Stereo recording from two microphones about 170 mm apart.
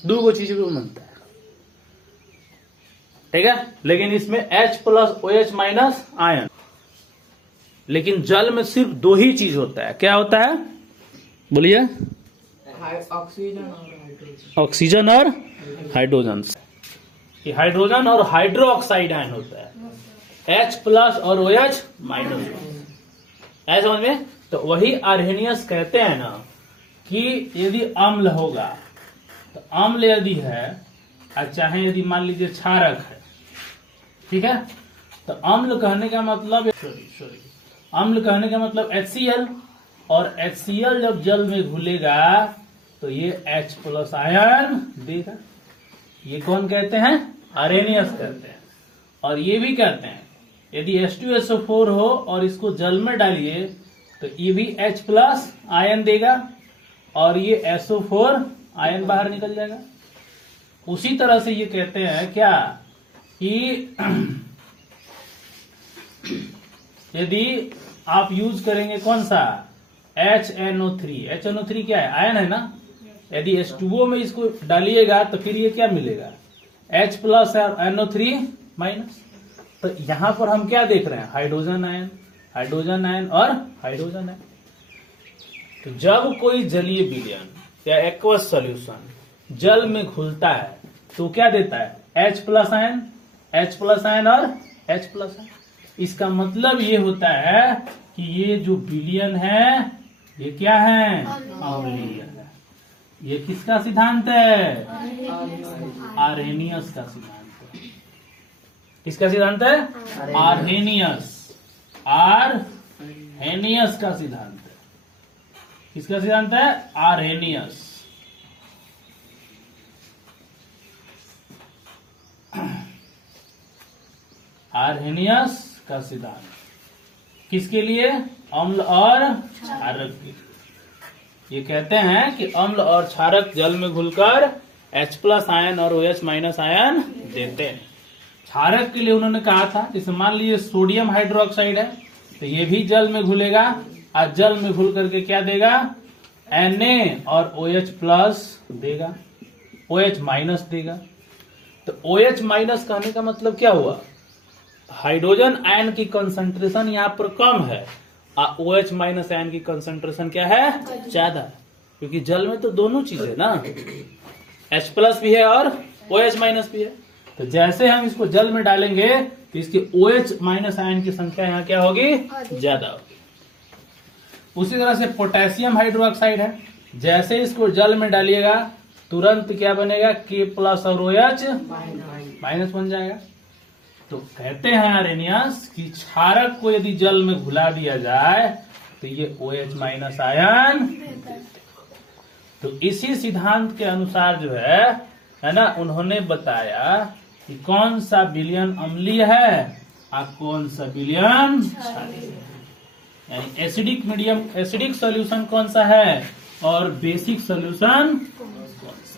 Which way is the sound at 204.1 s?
35° left (ahead or behind).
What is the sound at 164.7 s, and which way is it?
Speech, 40° left (ahead or behind).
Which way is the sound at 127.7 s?
30° left (ahead or behind).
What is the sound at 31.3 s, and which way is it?
Speech, 30° left (ahead or behind).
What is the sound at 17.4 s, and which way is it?
A man's voice, 40° left (ahead or behind).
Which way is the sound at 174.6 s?
30° left (ahead or behind).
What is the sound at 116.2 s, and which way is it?
Speech, 30° left (ahead or behind).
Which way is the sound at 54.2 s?
30° left (ahead or behind).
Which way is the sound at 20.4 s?
40° left (ahead or behind).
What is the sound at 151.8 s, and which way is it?
A man's voice, 35° left (ahead or behind).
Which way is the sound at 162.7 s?
40° left (ahead or behind).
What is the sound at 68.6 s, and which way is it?
Speech, 30° left (ahead or behind).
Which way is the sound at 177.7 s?
25° left (ahead or behind).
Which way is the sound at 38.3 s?
25° left (ahead or behind).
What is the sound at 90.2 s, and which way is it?
Speech, 45° left (ahead or behind).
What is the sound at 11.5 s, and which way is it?
Speech, 60° right (ahead or behind).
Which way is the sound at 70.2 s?
30° left (ahead or behind).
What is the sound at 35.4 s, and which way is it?
A man's voice, 30° left (ahead or behind).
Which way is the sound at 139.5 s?
30° left (ahead or behind).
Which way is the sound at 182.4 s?
25° left (ahead or behind).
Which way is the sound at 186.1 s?
30° left (ahead or behind).